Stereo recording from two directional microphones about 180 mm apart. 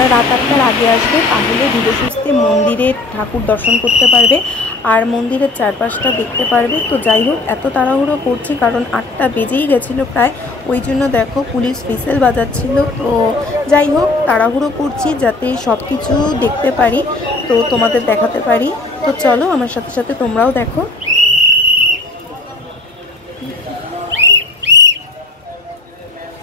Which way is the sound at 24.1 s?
85° right.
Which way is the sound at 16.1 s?
25° left (ahead or behind).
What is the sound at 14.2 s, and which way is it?
Speech, 10° left (ahead or behind).